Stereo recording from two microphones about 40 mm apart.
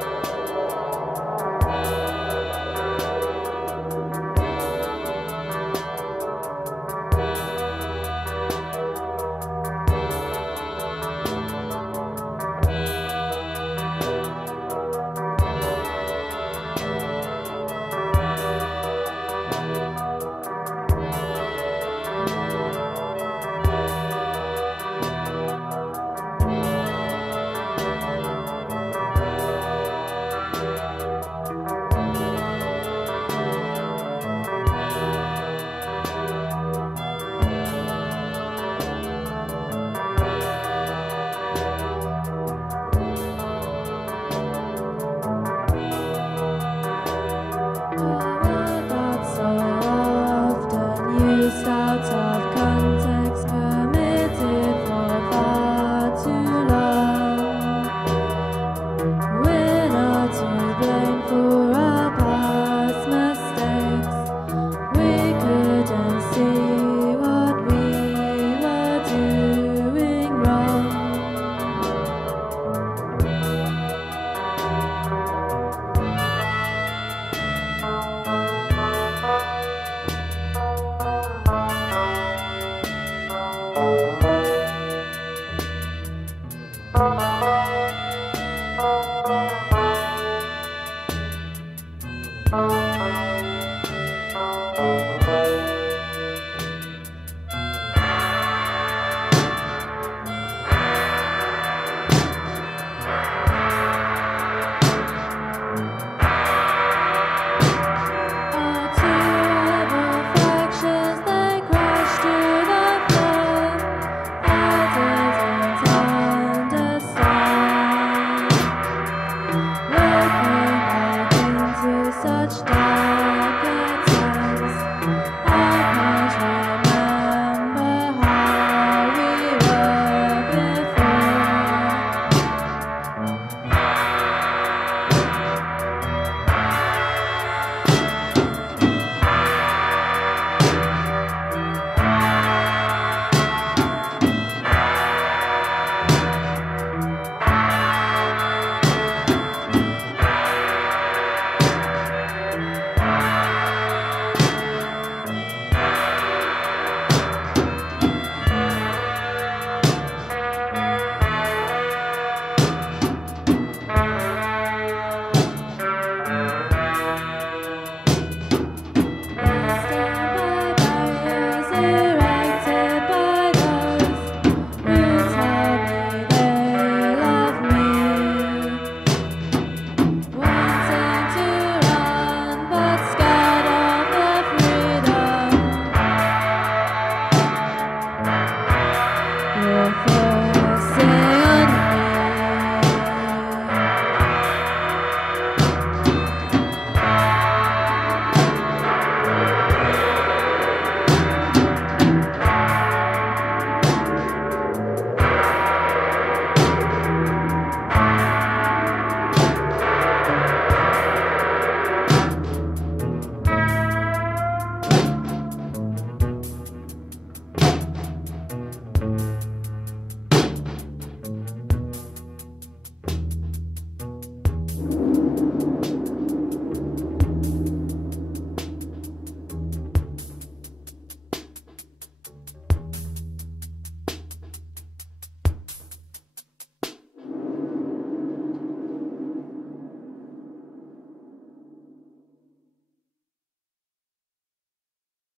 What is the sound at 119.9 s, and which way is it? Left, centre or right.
Music, centre.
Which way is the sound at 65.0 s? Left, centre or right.
Centre.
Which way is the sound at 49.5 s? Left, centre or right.
Centre.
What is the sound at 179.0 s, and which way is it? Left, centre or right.
Music, centre.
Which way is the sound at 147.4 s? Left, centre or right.
Centre.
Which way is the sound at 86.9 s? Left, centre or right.
Centre.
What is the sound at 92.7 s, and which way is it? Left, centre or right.
Music, centre.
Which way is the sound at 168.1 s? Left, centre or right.
Centre.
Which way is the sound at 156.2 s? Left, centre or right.
Centre.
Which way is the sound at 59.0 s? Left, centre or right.
Centre.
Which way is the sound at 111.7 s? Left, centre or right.
Centre.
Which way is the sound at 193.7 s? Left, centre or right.
Centre.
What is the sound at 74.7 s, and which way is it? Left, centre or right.
Music, centre.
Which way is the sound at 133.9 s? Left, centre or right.
Centre.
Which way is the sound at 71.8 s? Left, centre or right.
Centre.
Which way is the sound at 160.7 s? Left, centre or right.
Centre.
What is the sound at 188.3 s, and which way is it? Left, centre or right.
Music, centre.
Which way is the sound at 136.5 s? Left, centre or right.
Centre.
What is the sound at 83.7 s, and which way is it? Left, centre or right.
Music, centre.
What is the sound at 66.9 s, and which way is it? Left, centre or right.
Music, centre.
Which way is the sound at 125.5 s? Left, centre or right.
Centre.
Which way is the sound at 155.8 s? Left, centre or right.
Centre.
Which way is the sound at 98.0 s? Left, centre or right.
Centre.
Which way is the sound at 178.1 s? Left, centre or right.
Centre.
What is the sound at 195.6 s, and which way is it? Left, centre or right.
Music, centre.